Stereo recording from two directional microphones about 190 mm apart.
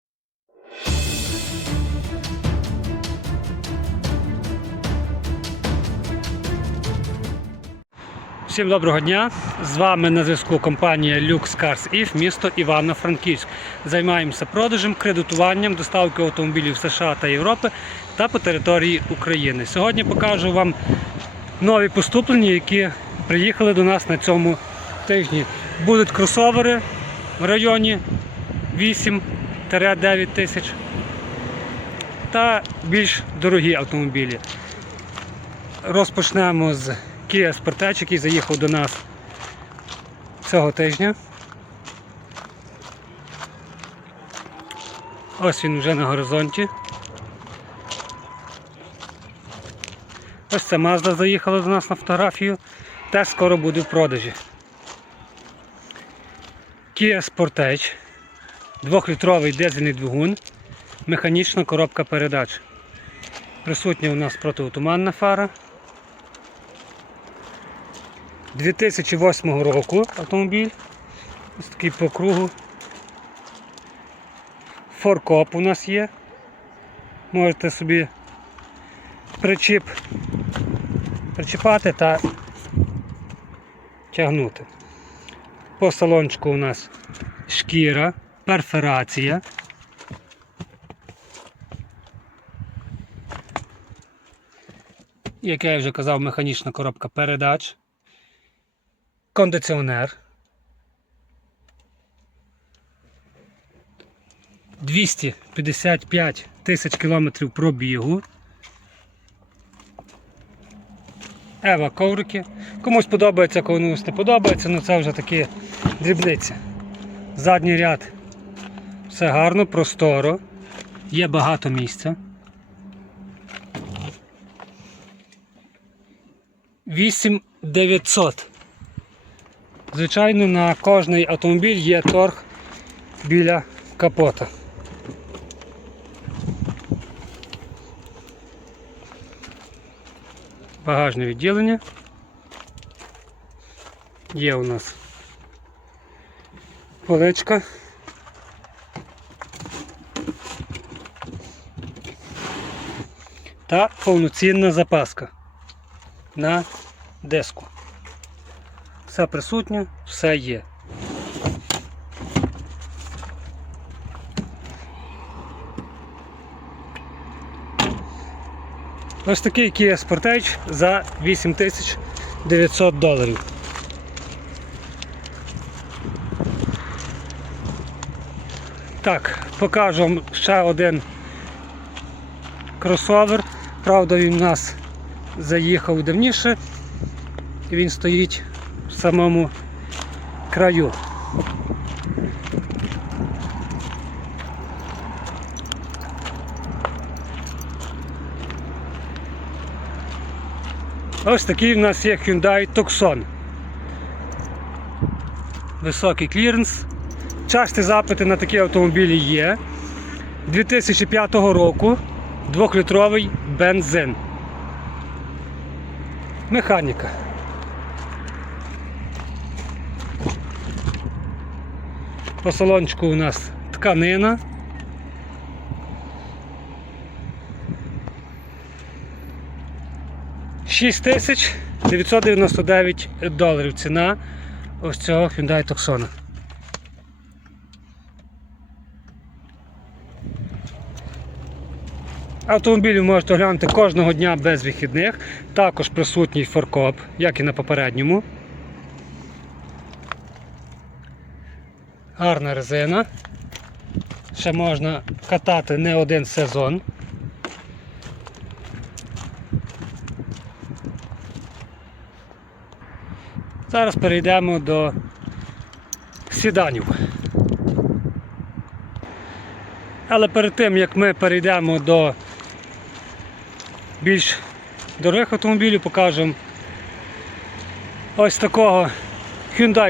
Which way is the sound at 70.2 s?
5° right (ahead or behind).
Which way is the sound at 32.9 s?
5° right (ahead or behind).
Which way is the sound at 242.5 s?
10° right (ahead or behind).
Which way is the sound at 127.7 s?
30° right (ahead or behind).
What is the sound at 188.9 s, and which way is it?
Speech, 10° right (ahead or behind).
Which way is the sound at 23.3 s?
5° right (ahead or behind).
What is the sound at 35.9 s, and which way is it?
Speech, 15° right (ahead or behind).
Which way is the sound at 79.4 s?
10° right (ahead or behind).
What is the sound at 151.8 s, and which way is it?
Vehicle, 20° right (ahead or behind).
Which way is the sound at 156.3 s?
Centre (ahead or behind).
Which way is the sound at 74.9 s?
5° right (ahead or behind).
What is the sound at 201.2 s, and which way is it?
Speech, 10° right (ahead or behind).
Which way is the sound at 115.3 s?
15° right (ahead or behind).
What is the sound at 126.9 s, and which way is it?
Speech, 20° right (ahead or behind).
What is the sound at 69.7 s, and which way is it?
Speech, centre (ahead or behind).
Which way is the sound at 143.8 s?
10° right (ahead or behind).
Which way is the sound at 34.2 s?
Centre (ahead or behind).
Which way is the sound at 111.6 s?
Centre (ahead or behind).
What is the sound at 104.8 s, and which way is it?
Speech, 30° right (ahead or behind).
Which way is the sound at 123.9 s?
30° right (ahead or behind).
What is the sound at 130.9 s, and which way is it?
Speech, 25° right (ahead or behind).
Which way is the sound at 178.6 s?
5° right (ahead or behind).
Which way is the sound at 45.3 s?
5° right (ahead or behind).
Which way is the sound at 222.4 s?
5° right (ahead or behind).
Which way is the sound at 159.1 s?
15° right (ahead or behind).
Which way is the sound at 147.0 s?
15° right (ahead or behind).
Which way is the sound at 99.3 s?
20° right (ahead or behind).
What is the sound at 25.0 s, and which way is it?
Speech, 25° right (ahead or behind).